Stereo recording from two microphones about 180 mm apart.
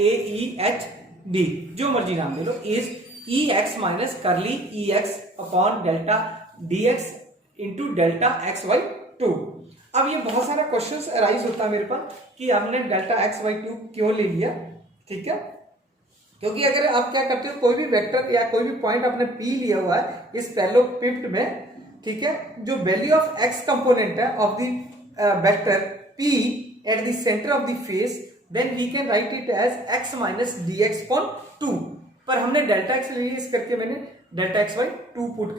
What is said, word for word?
ए E H D, जो मर्जी नाम दे लो, इज ई एक्स माइनस करली ई x upon delta D x into delta x Y to. अब ये बहुत सारा क्वेश्चंस अराइज होता है मेरे पास कि हमने डेल्टा एक्स वाई टू क्यों ले लिया, ठीक है, क्योंकि अगर आप क्या करते हो, कोई भी वेक्टर या कोई भी पॉइंट आपने पी लिया हुआ है इस पैरेललोपिड में, ठीक है, जो वैल्यू ऑफ एक्स कंपोनेंट है of the vector P at the centre of the face, then we can write it as x minus D x upon two, पर हमने डेल्टा एक्स ले लिया, इस करके मैंने delta x Y to put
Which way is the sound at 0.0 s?
35° right (ahead or behind).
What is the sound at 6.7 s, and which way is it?
A woman's voice, 35° right (ahead or behind).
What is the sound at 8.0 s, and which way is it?
A woman's voice, 40° right (ahead or behind).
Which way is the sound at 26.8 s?
20° right (ahead or behind).